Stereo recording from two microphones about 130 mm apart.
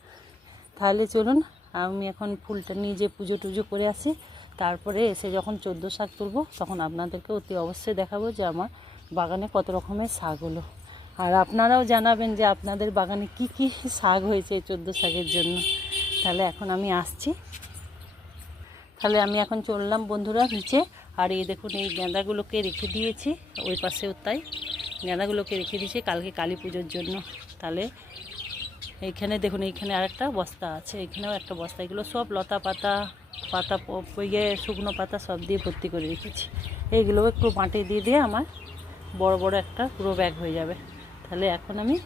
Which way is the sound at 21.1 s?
10° right (ahead or behind).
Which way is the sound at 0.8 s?
25° right (ahead or behind).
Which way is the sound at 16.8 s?
20° right (ahead or behind).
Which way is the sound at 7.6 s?
25° right (ahead or behind).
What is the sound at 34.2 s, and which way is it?
Speech, 10° right (ahead or behind).